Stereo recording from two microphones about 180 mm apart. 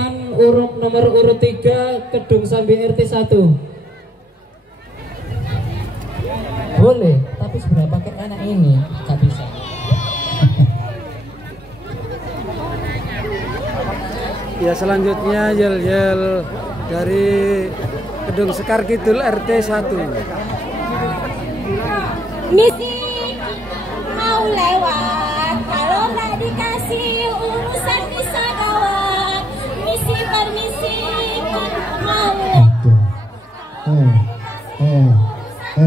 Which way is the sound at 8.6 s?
30° left (ahead or behind).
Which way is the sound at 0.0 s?
70° right (ahead or behind).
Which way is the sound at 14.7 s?
5° right (ahead or behind).